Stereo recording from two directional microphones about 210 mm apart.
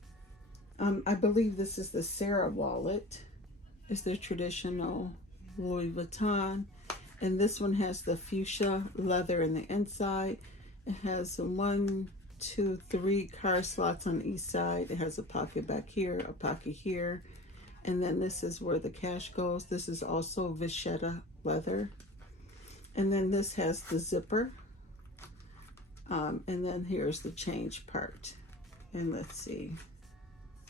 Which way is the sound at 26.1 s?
30° left (ahead or behind).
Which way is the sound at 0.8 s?
30° left (ahead or behind).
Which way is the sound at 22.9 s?
30° left (ahead or behind).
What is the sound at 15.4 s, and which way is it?
Speech, 30° left (ahead or behind).